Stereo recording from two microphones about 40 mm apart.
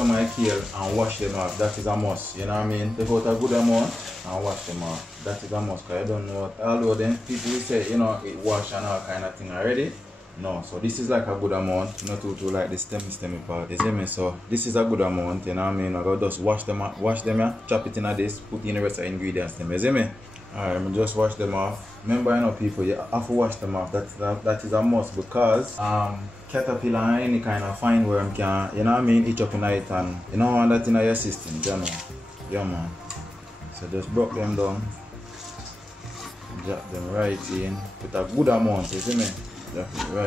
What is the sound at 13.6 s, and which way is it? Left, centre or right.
Speech, right.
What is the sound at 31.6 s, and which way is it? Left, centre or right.
Speech, right.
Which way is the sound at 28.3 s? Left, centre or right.
Right.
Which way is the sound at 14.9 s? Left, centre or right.
Right.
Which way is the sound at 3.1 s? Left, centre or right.
Right.